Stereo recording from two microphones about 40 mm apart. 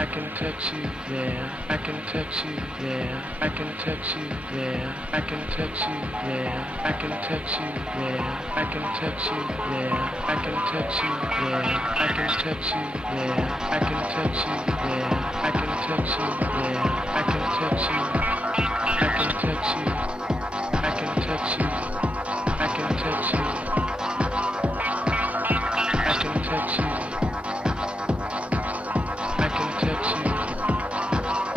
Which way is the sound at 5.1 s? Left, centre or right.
Right.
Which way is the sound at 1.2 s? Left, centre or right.
Right.